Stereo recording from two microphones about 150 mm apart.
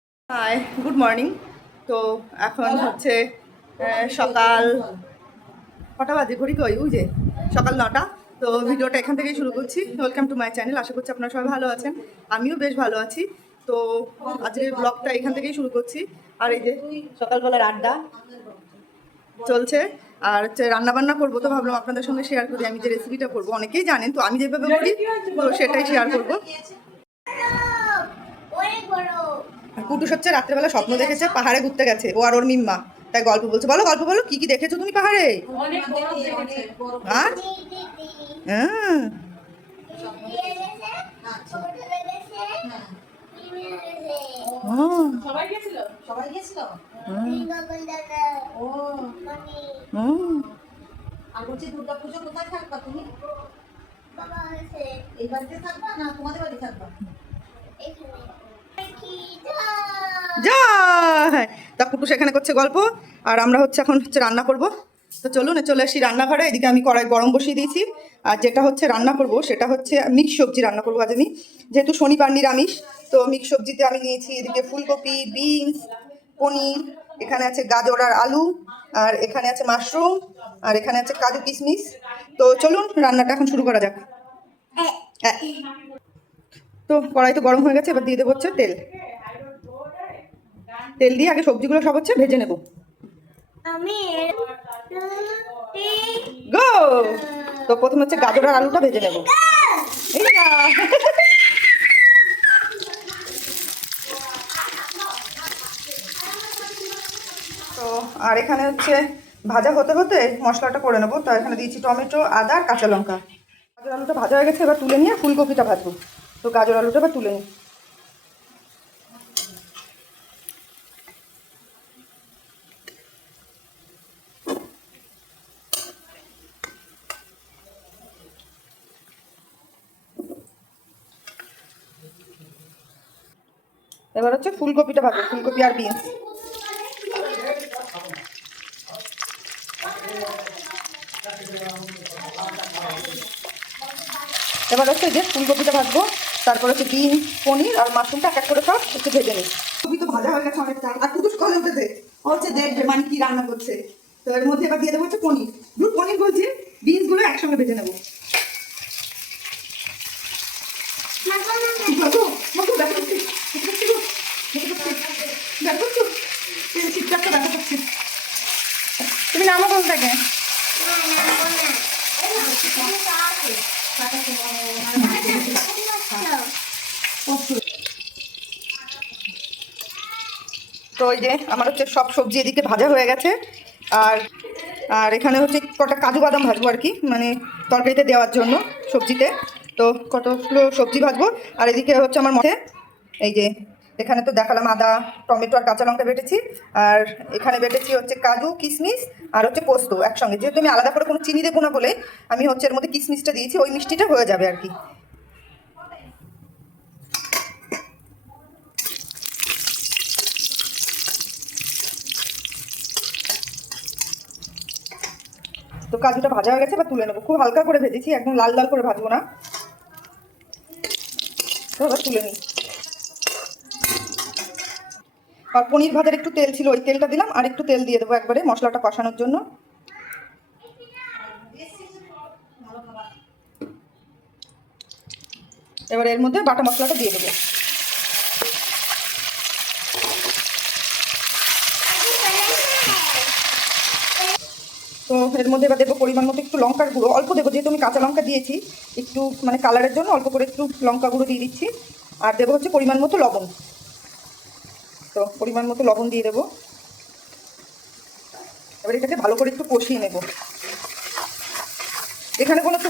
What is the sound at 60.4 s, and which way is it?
Speech, centre (ahead or behind).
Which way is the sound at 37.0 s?
Centre (ahead or behind).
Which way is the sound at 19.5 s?
Centre (ahead or behind).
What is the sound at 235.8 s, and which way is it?
A woman's voice, centre (ahead or behind).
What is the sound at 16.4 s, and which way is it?
A woman's voice, 15° left (ahead or behind).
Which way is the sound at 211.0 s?
Centre (ahead or behind).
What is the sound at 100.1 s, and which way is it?
Water, centre (ahead or behind).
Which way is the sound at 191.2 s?
5° left (ahead or behind).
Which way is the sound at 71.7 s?
15° right (ahead or behind).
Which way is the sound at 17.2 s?
25° left (ahead or behind).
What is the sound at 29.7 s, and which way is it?
A woman's voice, 5° right (ahead or behind).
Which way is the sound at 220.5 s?
5° left (ahead or behind).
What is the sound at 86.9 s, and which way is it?
A woman's voice, 5° left (ahead or behind).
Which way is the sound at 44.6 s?
5° left (ahead or behind).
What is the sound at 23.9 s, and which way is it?
A woman's voice, centre (ahead or behind).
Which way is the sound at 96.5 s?
Centre (ahead or behind).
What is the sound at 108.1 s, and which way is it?
A woman's voice, 5° left (ahead or behind).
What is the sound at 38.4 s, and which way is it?
A woman's voice, centre (ahead or behind).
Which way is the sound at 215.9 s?
5° left (ahead or behind).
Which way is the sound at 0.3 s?
Centre (ahead or behind).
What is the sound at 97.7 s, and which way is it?
A woman's voice, 5° left (ahead or behind).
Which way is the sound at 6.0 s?
5° right (ahead or behind).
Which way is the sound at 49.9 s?
Centre (ahead or behind).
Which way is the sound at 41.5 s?
5° right (ahead or behind).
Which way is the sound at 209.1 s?
30° right (ahead or behind).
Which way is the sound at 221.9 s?
Centre (ahead or behind).